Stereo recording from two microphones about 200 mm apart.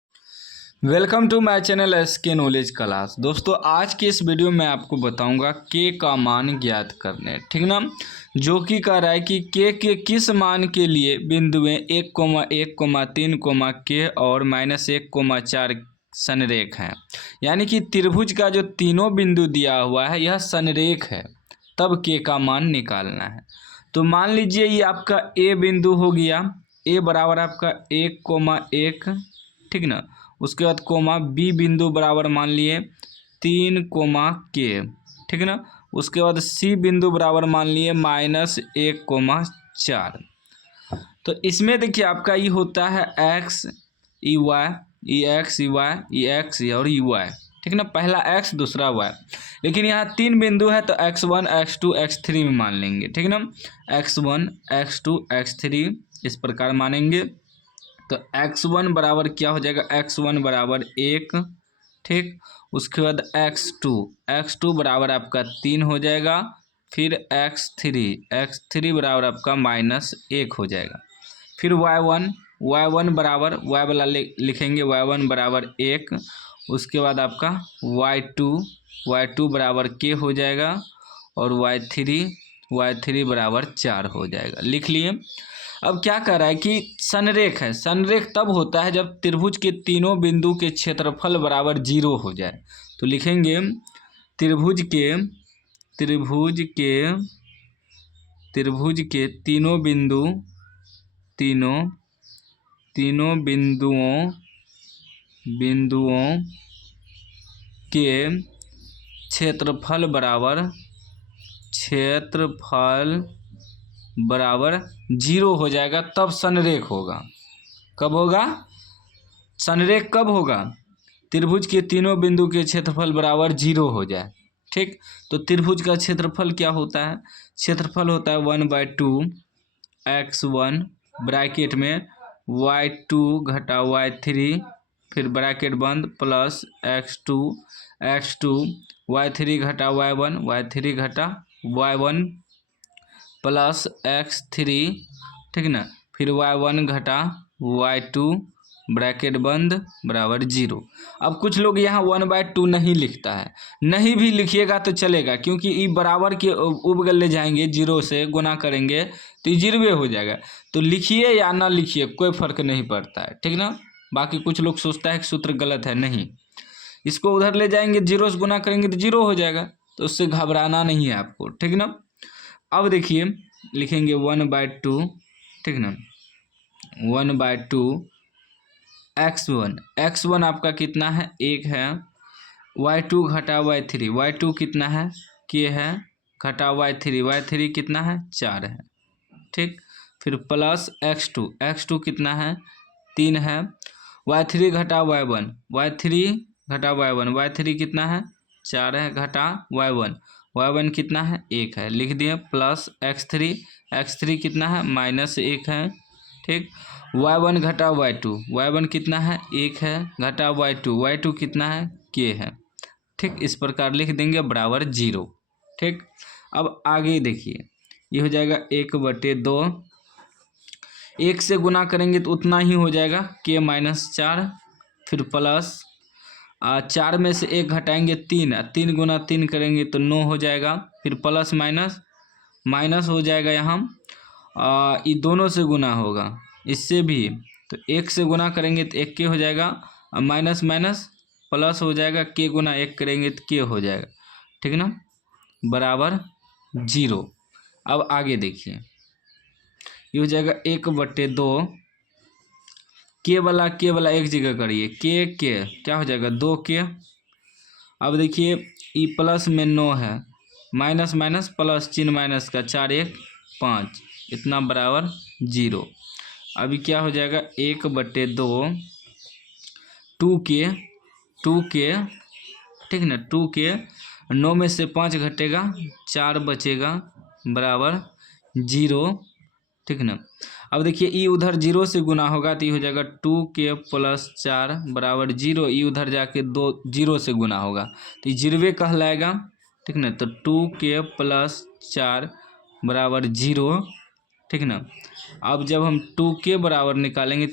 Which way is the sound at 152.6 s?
20° left (ahead or behind).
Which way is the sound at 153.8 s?
35° left (ahead or behind).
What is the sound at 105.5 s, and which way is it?
Speech, 45° left (ahead or behind).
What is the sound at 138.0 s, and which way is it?
A man's voice, 45° left (ahead or behind).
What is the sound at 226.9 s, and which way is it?
Speech, 40° left (ahead or behind).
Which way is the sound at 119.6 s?
45° left (ahead or behind).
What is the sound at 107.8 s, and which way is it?
Speech, 40° left (ahead or behind).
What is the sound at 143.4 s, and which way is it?
A man's voice, 40° left (ahead or behind).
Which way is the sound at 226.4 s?
40° left (ahead or behind).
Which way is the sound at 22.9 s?
40° left (ahead or behind).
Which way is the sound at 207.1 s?
45° left (ahead or behind).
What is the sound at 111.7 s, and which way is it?
Speech, 40° left (ahead or behind).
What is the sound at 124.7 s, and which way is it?
A man's voice, 35° left (ahead or behind).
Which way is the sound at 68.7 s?
45° left (ahead or behind).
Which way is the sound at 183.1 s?
40° left (ahead or behind).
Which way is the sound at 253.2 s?
40° left (ahead or behind).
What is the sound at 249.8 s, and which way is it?
Speech, 40° left (ahead or behind).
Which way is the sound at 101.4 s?
45° left (ahead or behind).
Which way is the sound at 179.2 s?
40° left (ahead or behind).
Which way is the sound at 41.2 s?
30° left (ahead or behind).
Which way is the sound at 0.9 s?
20° left (ahead or behind).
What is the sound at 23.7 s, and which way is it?
Speech, 50° left (ahead or behind).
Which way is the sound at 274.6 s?
40° left (ahead or behind).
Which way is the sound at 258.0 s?
40° left (ahead or behind).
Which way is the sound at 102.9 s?
45° left (ahead or behind).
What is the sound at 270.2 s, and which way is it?
Speech, 40° left (ahead or behind).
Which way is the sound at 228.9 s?
40° left (ahead or behind).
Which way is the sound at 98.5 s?
45° left (ahead or behind).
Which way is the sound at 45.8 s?
45° left (ahead or behind).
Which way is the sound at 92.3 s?
35° left (ahead or behind).